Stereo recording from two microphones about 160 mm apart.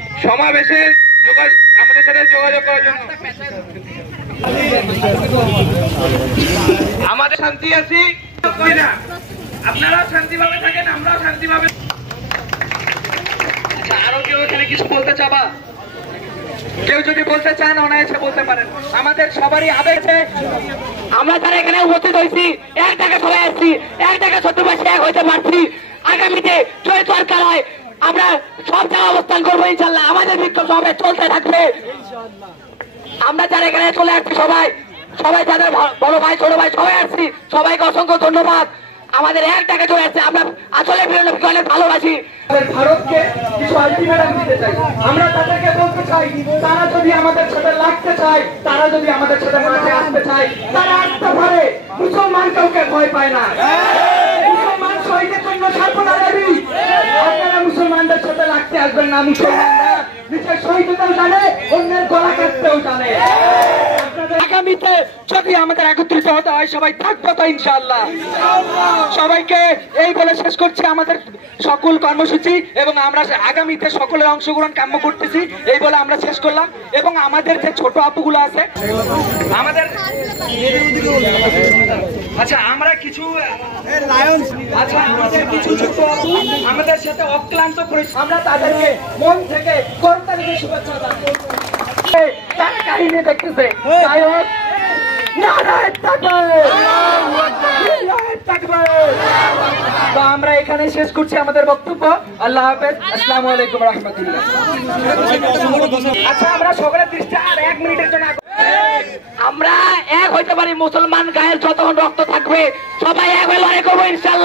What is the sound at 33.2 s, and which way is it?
Speech, 35° left (ahead or behind).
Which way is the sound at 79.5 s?
60° left (ahead or behind).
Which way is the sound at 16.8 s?
90° left.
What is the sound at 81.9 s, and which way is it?
A man's voice, 55° left (ahead or behind).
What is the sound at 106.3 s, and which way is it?
A man's voice, 45° left (ahead or behind).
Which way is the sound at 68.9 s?
45° left (ahead or behind).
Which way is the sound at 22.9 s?
45° left (ahead or behind).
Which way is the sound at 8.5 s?
65° left (ahead or behind).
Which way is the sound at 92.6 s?
5° right (ahead or behind).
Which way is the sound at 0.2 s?
55° left (ahead or behind).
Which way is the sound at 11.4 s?
50° left (ahead or behind).